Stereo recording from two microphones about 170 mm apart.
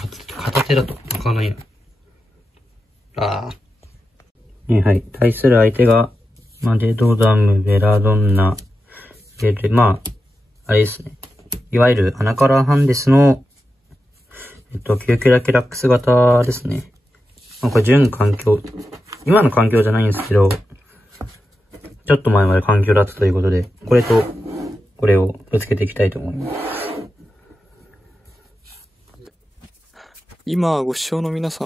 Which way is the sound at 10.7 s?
15° right (ahead or behind).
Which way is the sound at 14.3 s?
10° right (ahead or behind).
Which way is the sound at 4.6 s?
10° right (ahead or behind).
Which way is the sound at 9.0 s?
10° right (ahead or behind).